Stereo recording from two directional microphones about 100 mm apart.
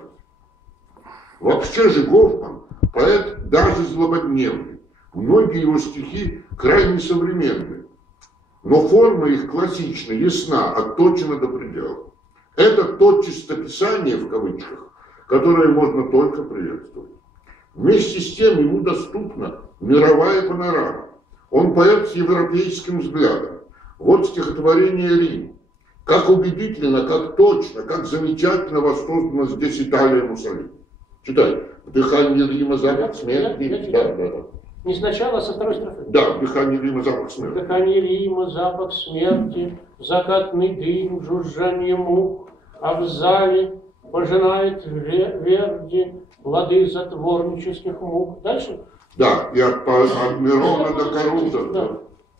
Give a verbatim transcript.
Вообще же Гофман поэт даже злободневный. Многие его стихи крайне современны, но форма их классична, ясна, отточена до предела. Это то чистописание, в кавычках, которое можно только приветствовать. Вместе с тем ему доступна мировая панорама. Он поэт с европейским взглядом. Вот стихотворение «Рим». Как убедительно, как точно, как замечательно воссоздана здесь Италия Муссолини. Читай. В дыхании Рима запах смерти. Да, да, да. Не сначала, а со второй строфы. Да, в дыхании Рима запах смерти. В дыхании Рима запах смерти, закатный дым, жужжание мух, а в зале пожинает Верди плоды затворнических мук. Дальше? Да, и от, от Мирона до Каруза. Да.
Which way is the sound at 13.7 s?
35° left (ahead or behind).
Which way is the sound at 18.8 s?
25° left (ahead or behind).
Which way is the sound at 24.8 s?
30° left (ahead or behind).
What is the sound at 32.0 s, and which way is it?
A man's voice, 30° left (ahead or behind).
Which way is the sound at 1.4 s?
30° left (ahead or behind).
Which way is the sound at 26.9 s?
30° left (ahead or behind).